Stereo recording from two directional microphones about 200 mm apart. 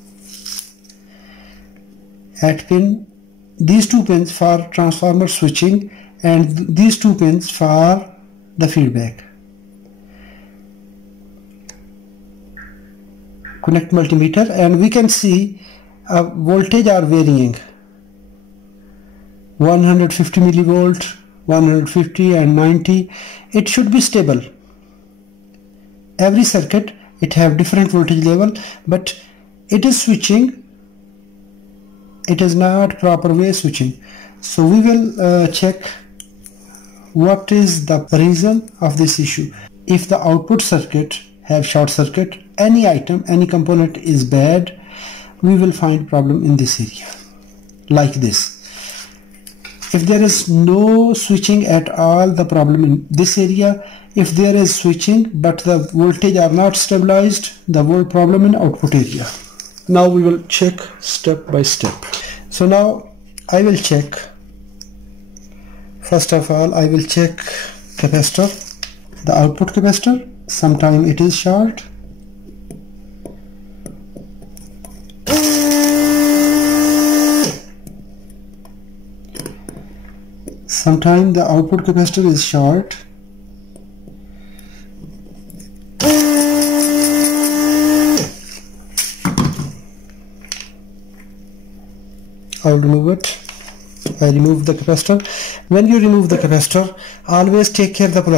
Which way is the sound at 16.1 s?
35° left (ahead or behind).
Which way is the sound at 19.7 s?
35° left (ahead or behind).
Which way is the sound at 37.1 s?
35° left (ahead or behind).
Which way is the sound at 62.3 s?
40° left (ahead or behind).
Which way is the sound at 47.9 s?
35° left (ahead or behind).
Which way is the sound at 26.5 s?
35° left (ahead or behind).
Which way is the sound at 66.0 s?
45° left (ahead or behind).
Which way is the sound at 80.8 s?
30° left (ahead or behind).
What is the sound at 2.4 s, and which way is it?
Speech, 40° left (ahead or behind).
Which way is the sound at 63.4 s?
45° left (ahead or behind).